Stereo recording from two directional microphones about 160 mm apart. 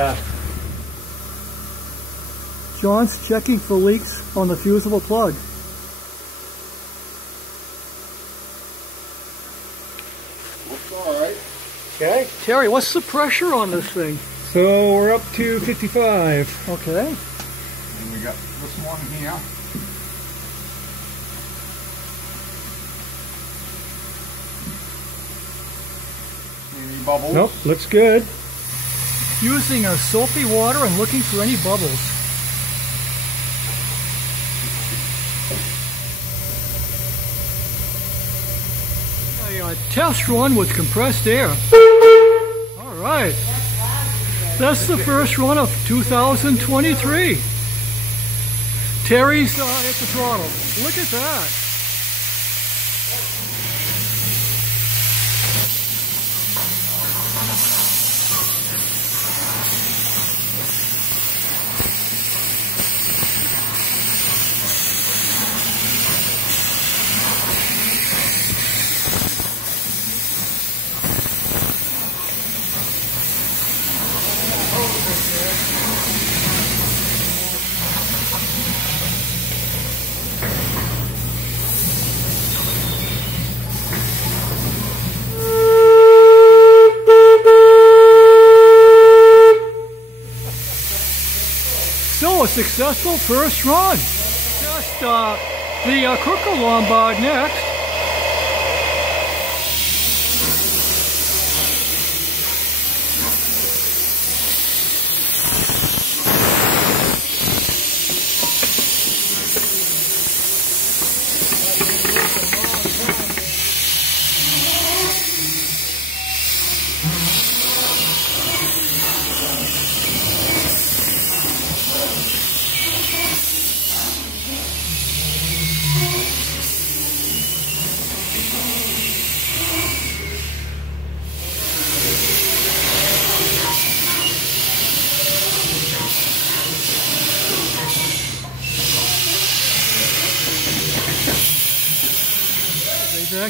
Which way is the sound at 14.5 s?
90° right.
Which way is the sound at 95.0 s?
Centre (ahead or behind).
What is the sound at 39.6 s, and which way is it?
Speech, centre (ahead or behind).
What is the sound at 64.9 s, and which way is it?
Steam, 35° left (ahead or behind).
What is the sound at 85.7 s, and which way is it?
Music, 15° left (ahead or behind).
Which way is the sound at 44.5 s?
Centre (ahead or behind).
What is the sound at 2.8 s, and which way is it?
Speech, 15° left (ahead or behind).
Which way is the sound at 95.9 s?
Centre (ahead or behind).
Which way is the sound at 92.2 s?
Centre (ahead or behind).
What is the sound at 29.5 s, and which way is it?
Speech, 5° right (ahead or behind).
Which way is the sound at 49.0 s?
Centre (ahead or behind).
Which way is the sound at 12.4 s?
Centre (ahead or behind).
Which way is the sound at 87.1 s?
5° left (ahead or behind).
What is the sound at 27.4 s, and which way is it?
Speech, 90° right.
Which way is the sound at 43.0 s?
Centre (ahead or behind).